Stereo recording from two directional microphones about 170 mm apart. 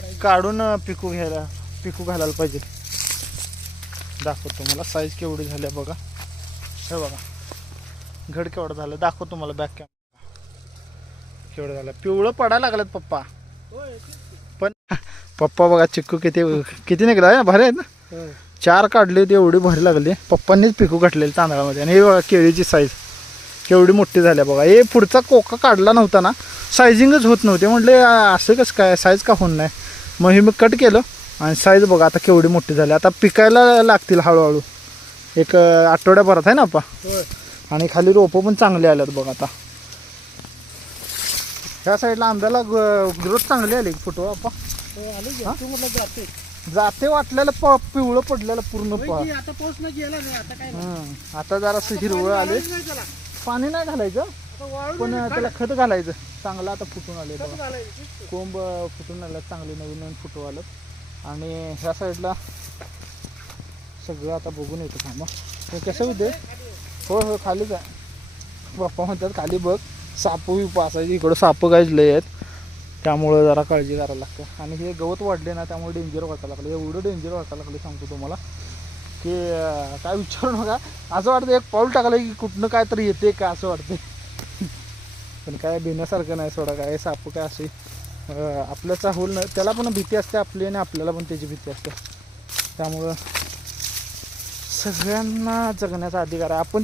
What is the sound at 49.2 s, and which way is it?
Speech, 90° left.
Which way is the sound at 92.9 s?
20° right (ahead or behind).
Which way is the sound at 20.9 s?
Centre (ahead or behind).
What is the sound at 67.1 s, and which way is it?
Speech, 20° right (ahead or behind).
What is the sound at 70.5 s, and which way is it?
Speech, 35° right (ahead or behind).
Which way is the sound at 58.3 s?
15° right (ahead or behind).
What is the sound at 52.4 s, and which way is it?
Speech, 20° left (ahead or behind).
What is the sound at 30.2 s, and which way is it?
Speech, 5° left (ahead or behind).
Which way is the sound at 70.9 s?
55° right (ahead or behind).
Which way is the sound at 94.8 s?
15° right (ahead or behind).